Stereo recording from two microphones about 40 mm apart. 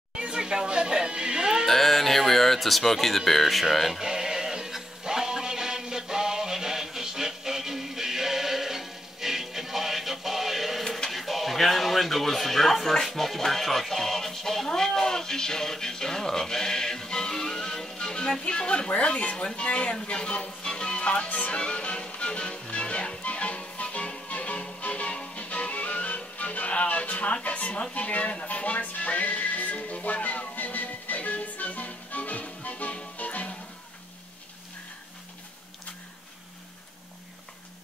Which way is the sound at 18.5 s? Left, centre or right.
Left.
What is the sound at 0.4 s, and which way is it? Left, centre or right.
Music, centre.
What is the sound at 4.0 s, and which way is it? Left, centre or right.
Music, centre.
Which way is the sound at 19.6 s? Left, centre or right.
Left.